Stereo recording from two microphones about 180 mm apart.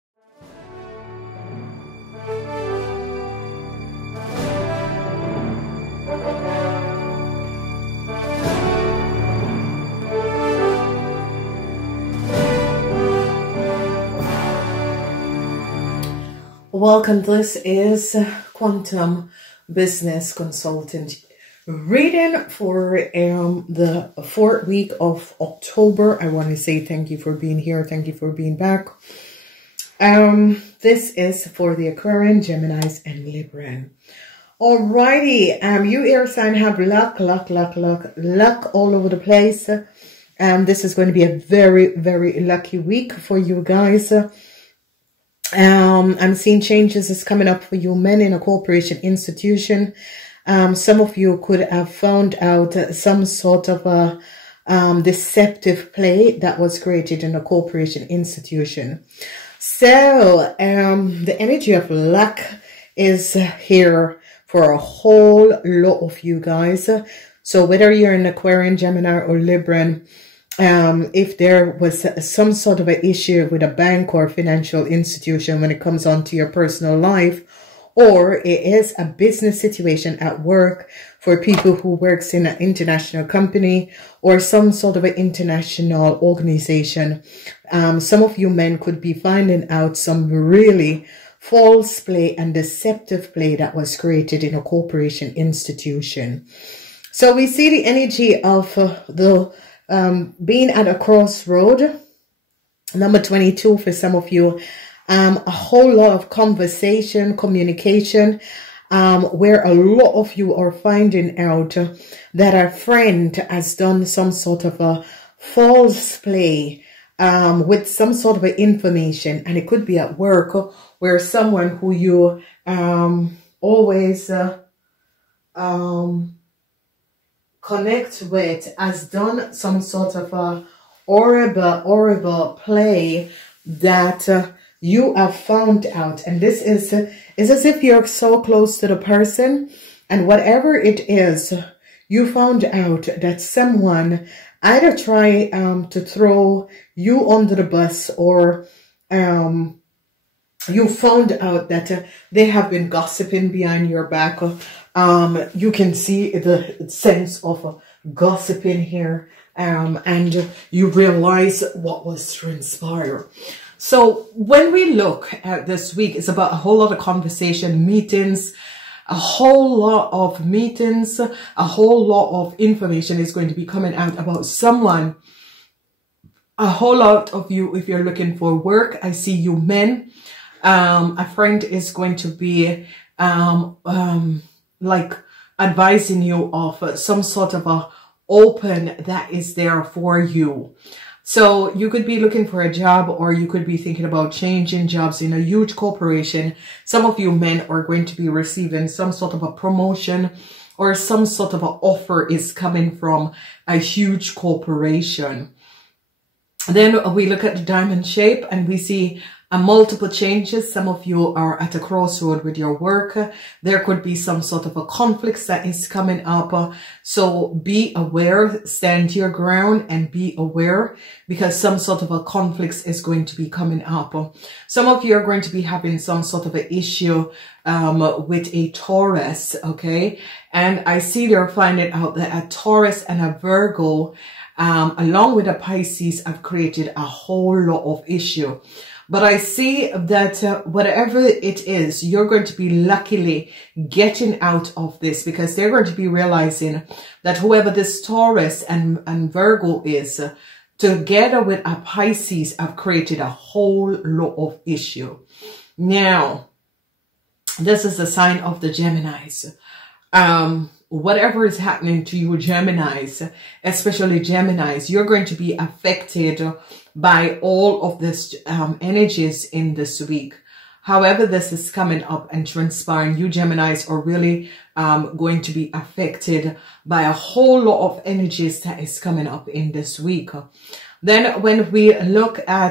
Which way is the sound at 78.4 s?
60° left (ahead or behind).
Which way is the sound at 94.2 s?
60° left (ahead or behind).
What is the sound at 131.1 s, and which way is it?
Speech, 25° left (ahead or behind).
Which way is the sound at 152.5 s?
35° left (ahead or behind).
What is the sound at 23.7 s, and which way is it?
Speech, 45° left (ahead or behind).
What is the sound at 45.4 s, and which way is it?
A woman's voice, 60° left (ahead or behind).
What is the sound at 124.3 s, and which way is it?
Speech, 15° left (ahead or behind).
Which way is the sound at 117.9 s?
55° left (ahead or behind).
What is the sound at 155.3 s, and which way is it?
Speech, centre (ahead or behind).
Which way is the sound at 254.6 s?
30° right (ahead or behind).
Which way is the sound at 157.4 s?
45° right (ahead or behind).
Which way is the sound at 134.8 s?
40° left (ahead or behind).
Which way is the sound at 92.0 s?
55° left (ahead or behind).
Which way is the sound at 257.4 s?
30° right (ahead or behind).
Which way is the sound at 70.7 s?
55° left (ahead or behind).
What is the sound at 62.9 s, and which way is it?
Speech, 60° left (ahead or behind).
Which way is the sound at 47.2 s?
60° left (ahead or behind).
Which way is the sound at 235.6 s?
30° right (ahead or behind).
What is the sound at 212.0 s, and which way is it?
Speech, 30° right (ahead or behind).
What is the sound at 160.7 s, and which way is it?
Speech, 30° right (ahead or behind).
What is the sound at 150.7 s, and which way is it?
Speech, 55° left (ahead or behind).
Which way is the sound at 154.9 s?
20° left (ahead or behind).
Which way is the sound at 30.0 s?
55° left (ahead or behind).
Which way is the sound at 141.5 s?
55° left (ahead or behind).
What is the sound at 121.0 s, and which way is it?
Speech, 20° left (ahead or behind).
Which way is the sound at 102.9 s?
60° left (ahead or behind).